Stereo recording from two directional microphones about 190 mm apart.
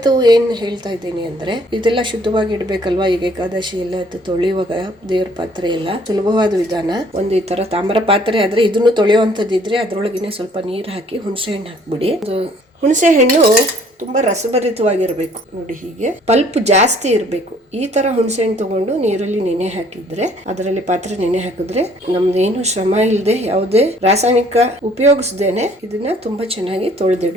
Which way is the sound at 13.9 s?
40° right (ahead or behind).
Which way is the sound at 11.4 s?
30° right (ahead or behind).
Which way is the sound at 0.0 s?
20° right (ahead or behind).